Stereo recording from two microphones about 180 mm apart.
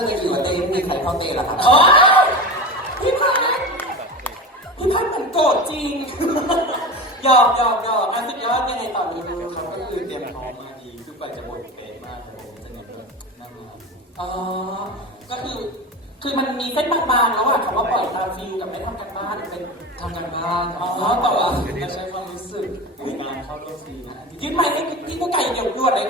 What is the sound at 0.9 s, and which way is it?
A man's voice, 30° left (ahead or behind).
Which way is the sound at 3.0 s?
30° left (ahead or behind).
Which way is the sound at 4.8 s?
30° left (ahead or behind).